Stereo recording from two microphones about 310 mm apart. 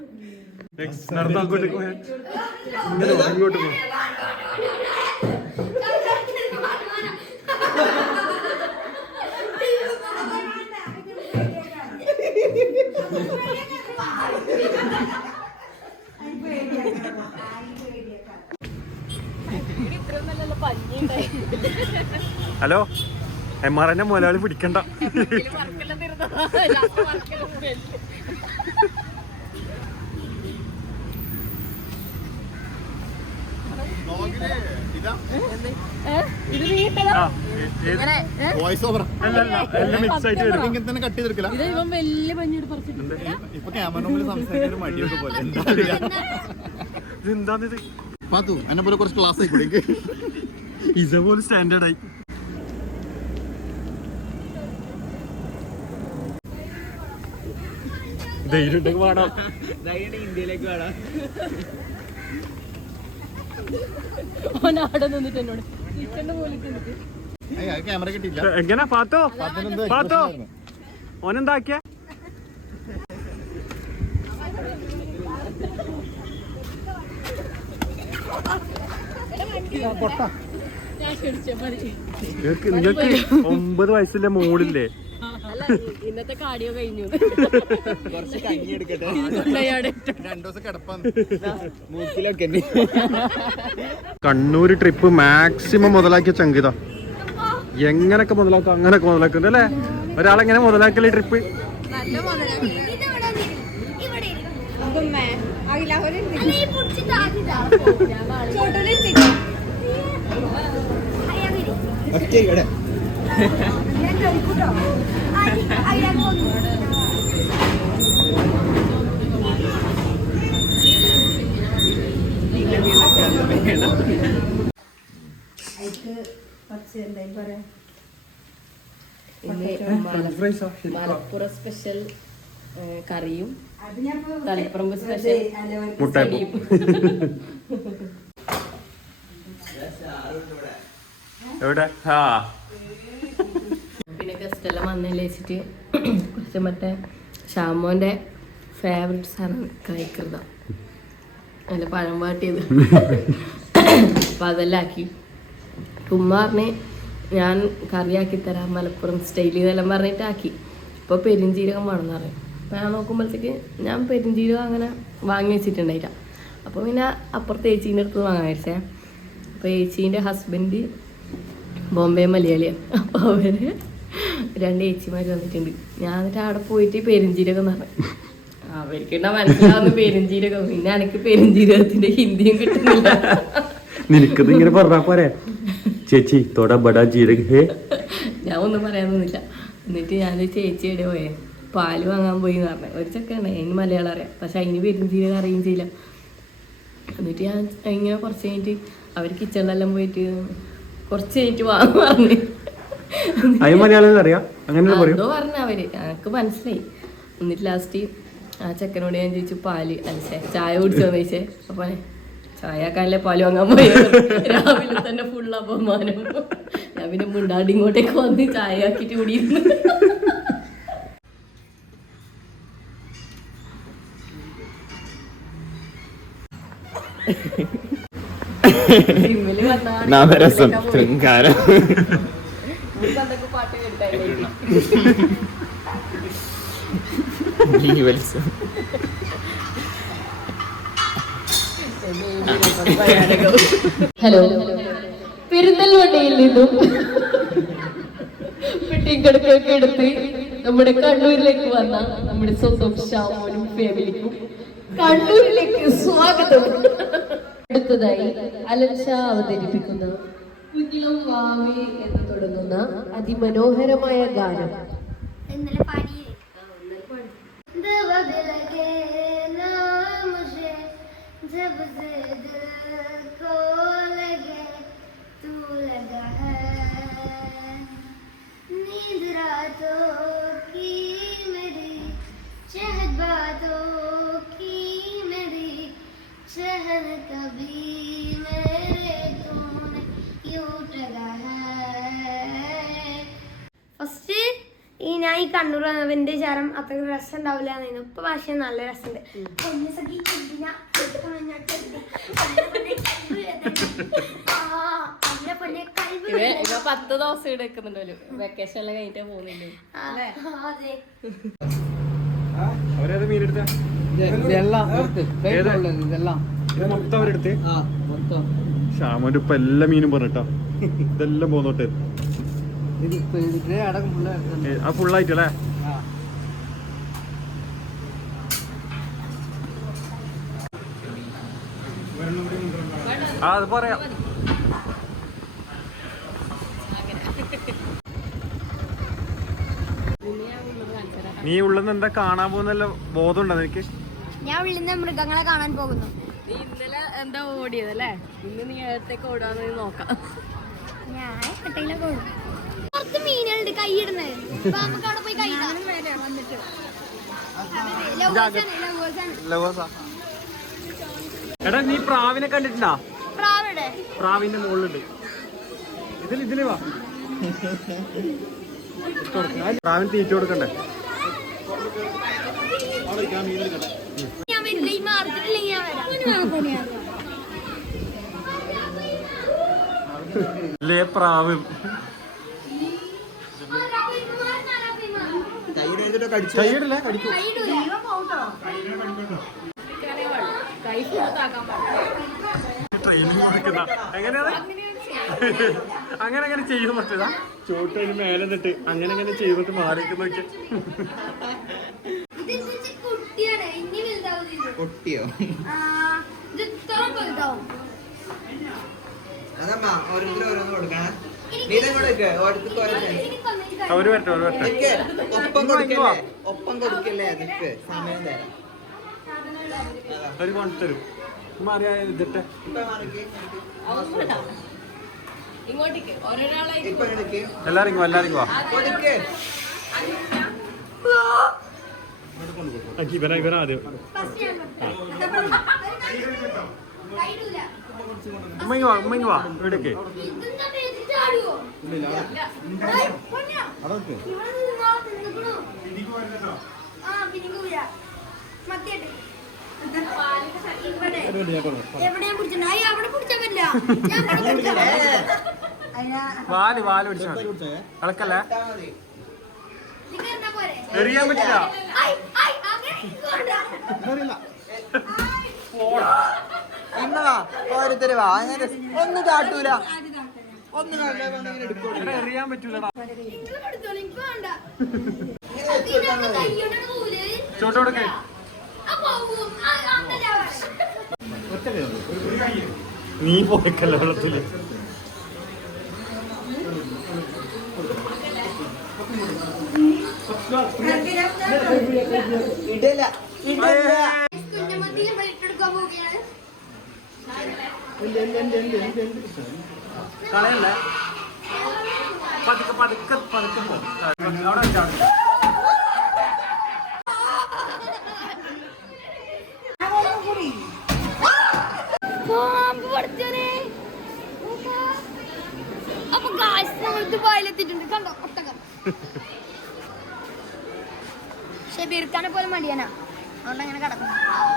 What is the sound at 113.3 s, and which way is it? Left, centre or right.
Speech, centre.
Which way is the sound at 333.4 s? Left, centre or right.
Centre.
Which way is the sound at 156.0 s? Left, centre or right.
Centre.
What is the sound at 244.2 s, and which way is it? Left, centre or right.
A woman's voice, centre.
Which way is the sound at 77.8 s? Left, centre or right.
Centre.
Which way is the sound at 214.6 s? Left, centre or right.
Centre.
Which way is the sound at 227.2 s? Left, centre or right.
Centre.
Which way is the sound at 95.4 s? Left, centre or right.
Centre.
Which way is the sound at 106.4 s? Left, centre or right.
Centre.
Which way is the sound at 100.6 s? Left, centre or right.
Left.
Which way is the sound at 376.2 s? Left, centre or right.
Right.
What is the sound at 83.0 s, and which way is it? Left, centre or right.
Speech, centre.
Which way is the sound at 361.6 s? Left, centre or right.
Centre.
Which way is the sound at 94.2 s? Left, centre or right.
Centre.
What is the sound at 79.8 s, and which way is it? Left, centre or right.
Speech, right.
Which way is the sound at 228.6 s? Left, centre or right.
Centre.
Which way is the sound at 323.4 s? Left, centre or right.
Centre.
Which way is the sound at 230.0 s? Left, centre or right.
Centre.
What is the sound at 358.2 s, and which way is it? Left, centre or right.
Speech, centre.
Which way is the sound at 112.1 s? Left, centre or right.
Left.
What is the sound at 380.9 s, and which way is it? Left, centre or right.
Speech, centre.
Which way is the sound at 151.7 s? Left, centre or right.
Centre.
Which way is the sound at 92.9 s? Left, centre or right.
Centre.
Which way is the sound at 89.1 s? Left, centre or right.
Centre.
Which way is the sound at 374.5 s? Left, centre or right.
Centre.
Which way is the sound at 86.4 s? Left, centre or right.
Centre.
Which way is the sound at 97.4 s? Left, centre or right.
Centre.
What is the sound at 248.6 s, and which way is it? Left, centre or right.
A man's voice, centre.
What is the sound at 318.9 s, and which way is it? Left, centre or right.
A man's voice, centre.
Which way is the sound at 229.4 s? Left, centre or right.
Centre.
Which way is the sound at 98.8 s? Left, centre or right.
Left.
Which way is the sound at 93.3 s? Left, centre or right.
Right.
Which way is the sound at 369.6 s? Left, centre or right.
Centre.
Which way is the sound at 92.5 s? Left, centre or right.
Centre.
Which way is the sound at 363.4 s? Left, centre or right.
Centre.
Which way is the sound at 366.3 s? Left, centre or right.
Centre.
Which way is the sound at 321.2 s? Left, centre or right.
Centre.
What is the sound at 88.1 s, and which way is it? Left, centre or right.
Speech, right.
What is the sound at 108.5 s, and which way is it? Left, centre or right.
Speech, right.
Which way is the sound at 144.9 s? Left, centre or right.
Centre.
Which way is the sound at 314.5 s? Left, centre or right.
Centre.